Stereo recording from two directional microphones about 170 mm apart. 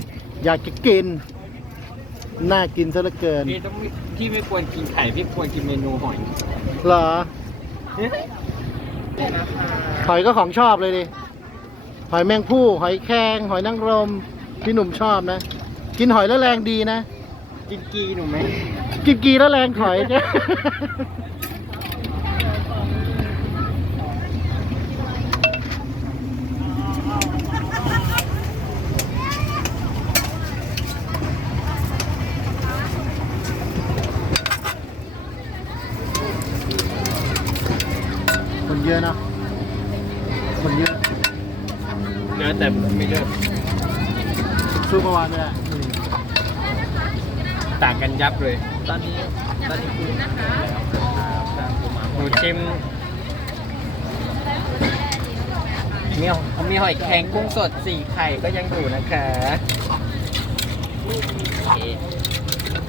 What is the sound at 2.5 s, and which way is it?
Speech, 15° left (ahead or behind).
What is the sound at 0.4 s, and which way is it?
Speech, 10° left (ahead or behind).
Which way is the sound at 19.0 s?
Centre (ahead or behind).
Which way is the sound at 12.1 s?
Centre (ahead or behind).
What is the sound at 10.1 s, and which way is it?
Speech, centre (ahead or behind).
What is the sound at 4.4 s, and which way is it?
Speech, 30° right (ahead or behind).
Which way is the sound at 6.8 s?
Centre (ahead or behind).